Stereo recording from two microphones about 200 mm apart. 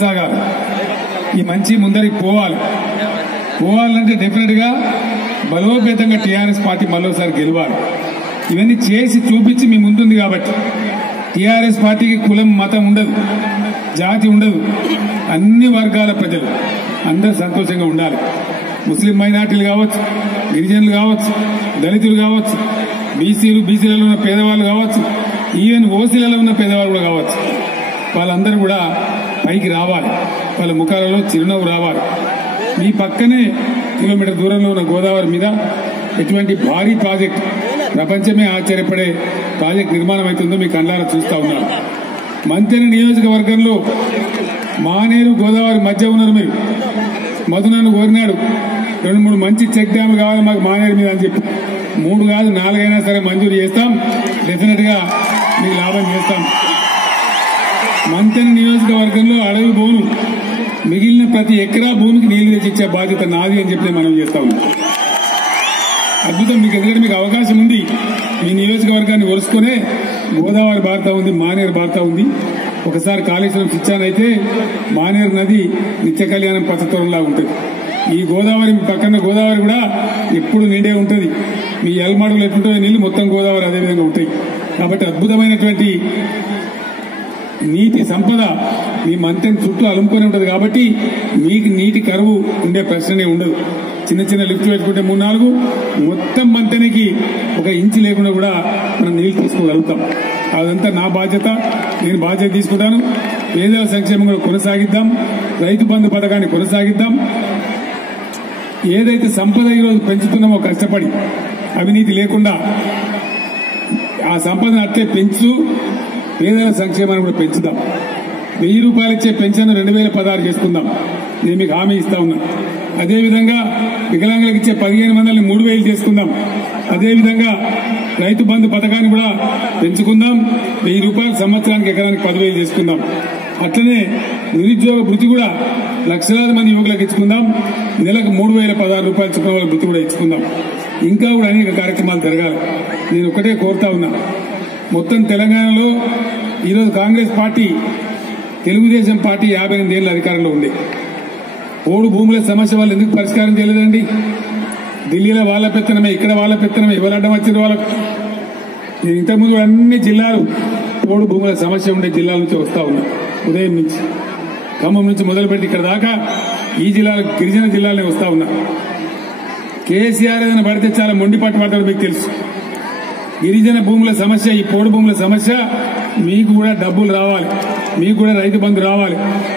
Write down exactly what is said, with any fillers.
ఈ మంచి ముందరికి పోవాలి పోవాలంటే డెఫినెట్ గా బలోపేతంగా టీఆర్ఎస్ పార్టీ మరోసారి గెలవాలి. ఇవన్నీ చేసి చూపించి మీ ముందుంది కాబట్టి టీఆర్ఎస్ పార్టీకి కులం మతం ఉండదు, జాతి ఉండదు. అన్ని వర్గాల ప్రజలు అందరూ సంతోషంగా ఉండాలి. ముస్లిం మైనార్టీలు కావచ్చు, గిరిజనులు కావచ్చు, దళితులు కావచ్చు, బీసీలు బీసీలలో ఉన్న పేదవాళ్ళు కావచ్చు, ఈవెన్ ఓసీలలో ఉన్న పేదవాళ్ళు కూడా కావచ్చు. వాళ్ళందరూ కూడా పైకి రావాలి, వాళ్ళ ముఖాలలో చిరునవ్వు రావాలి. మీ పక్కనే కిలోమీటర్ దూరంలో ఉన్న గోదావరి మీద ఎటువంటి భారీ ప్రాజెక్ట్, ప్రపంచమే ఆశ్చర్యపడే ప్రాజెక్ట్ నిర్మాణం అవుతుందో మీ కళ్ళారా చూస్తా ఉన్నారు. మంతెన నియోజకవర్గంలో మానేరు గోదావరి మధ్య ఉన్నారు మీరు. మధునాను కోరినాడు రెండు మూడు మంచి చెక్ డ్యామ్ కావాలి మాకు మానేరు మీద అని చెప్పి. మూడు కాదు నాలుగైనా సరే మంజూరు చేస్తాం, డెఫినెట్ గా మీకు లాభం చేస్తాం. మంతెన నియోజకవర్గంలో అడవి భూములు మిగిలిన ప్రతి ఎకరా భూమికి నీళ్లు తెచ్చిచ్చే బాధ్యత నాది అని చెప్పి మనం చేస్తా ఉన్నాం. అద్భుతం. మీకు ఎందుకంటే మీకు అవకాశం ఉంది. మీ నియోజకవర్గాన్ని ఒరుసుకునే గోదావరి బారుతా ఉంది, మానేరు బారుతా ఉంది. ఒకసారి కాళేశ్వరం స్విచ్చాన్ అయితే మానేరు నది నిత్య కళ్యాణం పచ్చతోరంలా ఉంటుంది. ఈ గోదావరి పక్కన గోదావరి కూడా ఎప్పుడు నిండే ఉంటుంది. మీ ఎల్మాడులు ఎట్లుంటాయో నీళ్లు మొత్తం గోదావరి అదేవిధంగా ఉంటాయి. కాబట్టి అద్భుతమైనటువంటి నీటి సంపద మీ మంతెన చుట్టూ అలుముకొని ఉంటుంది. కాబట్టి మీకు నీటి కరువు ఉండే ప్రశ్ననే ఉండదు. చిన్న చిన్న లిఫ్ట్ పెట్టుకుంటే మూడు నాలుగు మొత్తం మంతెనకి ఒక ఇంచు లేకుండా కూడా మనం నీళ్లు తీసుకోగలుగుతాం. అదంతా నా బాధ్యత, నేను బాధ్యత తీసుకుంటాను. పేదల సంక్షేమం కూడా కొనసాగిద్దాం, రైతు బంధు పథకాన్ని కొనసాగిద్దాం. ఏదైతే సంపద ఈరోజు పెంచుతున్నామో కష్టపడి అవినీతి లేకుండా ఆ సంపదను అట్టే పెంచు పేదల సంక్షేమాన్ని కూడా పెంచుదాం. వెయ్యి రూపాయలు ఇచ్చే పెన్షన్ రెండు వేల పదహారు చేసుకుందాం. నేను మీకు హామీ ఇస్తా ఉన్నా. అదేవిధంగా వికలాంగులకు ఇచ్చే పదిహేను వందలని మూడు వేలు చేసుకుందాం. అదేవిధంగా రైతు బంధు పథకాన్ని కూడా పెంచుకుందాం. వెయ్యి రూపాయలు సంవత్సరానికి ఎకరానికి పదివేలు చేసుకుందాం. అట్లనే నిరుద్యోగ భృతి కూడా లక్షలాది మంది యువకులకు ఇచ్చుకుందాం. నెలకు మూడు వేల పదహారు రూపాయలు చొప్పున వాళ్ళ భృతి కూడా ఇచ్చుకుందాం. ఇంకా కూడా అనేక కార్యక్రమాలు జరగాలి. నేను ఒకటే కోరుతా ఉన్నా, మొత్తం తెలంగాణలో ఈరోజు కాంగ్రెస్ పార్టీ, తెలుగుదేశం పార్టీ యాభై ఎనిమిది ఏళ్ళ అధికారంలో ఉండే ఓడు భూముల సమస్య వాళ్ళు ఎందుకు పరిష్కారం చేయలేదండి? ఢిల్లీలో వాళ్ళ పెత్తనమే, ఇక్కడ వాళ్ళ పెత్తనమే, ఎవరు అడ్డం వచ్చింది వాళ్ళకు. నేను ఇంతకుముందు అన్ని జిల్లాలు ఓడు భూముల సమస్య ఉండే జిల్లాల నుంచి వస్తా ఉన్నా. ఉదయం నుంచి ఖమ్మం నుంచి మొదలు పెట్టి ఇక్కడ దాకా ఈ జిల్లాలకు గిరిజన జిల్లాలనే వస్తా ఉన్నా. కేసీఆర్ ఏదైనా పడితే చాలా మొండి పట్టు పడతాడు, మీకు తెలుసు. గిరిజన భూముల సమస్య, ఈ పోడు భూముల సమస్య, మీకు కూడా డబ్బులు రావాలి, మీకు కూడా రైతు బంధు రావాలి.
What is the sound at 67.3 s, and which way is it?
A man's voice, 70° right (ahead or behind).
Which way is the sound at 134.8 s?
65° right (ahead or behind).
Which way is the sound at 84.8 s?
65° right (ahead or behind).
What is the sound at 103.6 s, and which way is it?
A man's voice, 65° right (ahead or behind).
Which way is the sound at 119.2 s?
65° right (ahead or behind).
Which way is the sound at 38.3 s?
65° right (ahead or behind).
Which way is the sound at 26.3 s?
35° right (ahead or behind).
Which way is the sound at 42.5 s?
65° right (ahead or behind).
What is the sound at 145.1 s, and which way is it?
A man's voice, 65° right (ahead or behind).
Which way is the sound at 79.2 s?
65° right (ahead or behind).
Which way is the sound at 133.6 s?
60° right (ahead or behind).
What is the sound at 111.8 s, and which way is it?
A man's voice, 65° right (ahead or behind).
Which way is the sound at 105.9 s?
65° right (ahead or behind).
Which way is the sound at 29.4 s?
35° right (ahead or behind).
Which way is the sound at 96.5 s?
65° right (ahead or behind).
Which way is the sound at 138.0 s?
65° right (ahead or behind).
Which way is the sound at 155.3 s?
65° right (ahead or behind).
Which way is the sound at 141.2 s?
65° right (ahead or behind).